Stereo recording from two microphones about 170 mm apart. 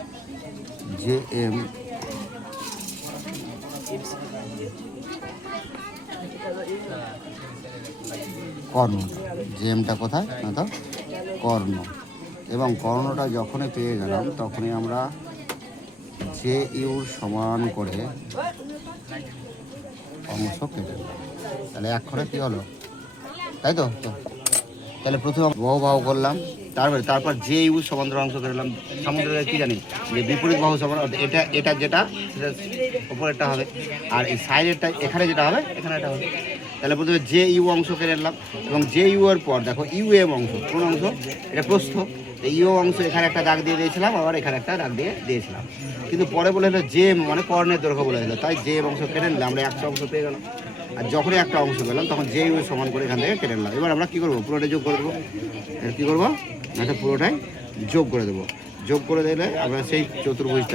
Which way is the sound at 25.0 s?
30° left (ahead or behind).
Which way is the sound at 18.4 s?
15° right (ahead or behind).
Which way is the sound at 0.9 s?
10° left (ahead or behind).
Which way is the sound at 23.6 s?
25° left (ahead or behind).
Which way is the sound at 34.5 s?
10° left (ahead or behind).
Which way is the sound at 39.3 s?
15° left (ahead or behind).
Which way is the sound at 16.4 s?
10° left (ahead or behind).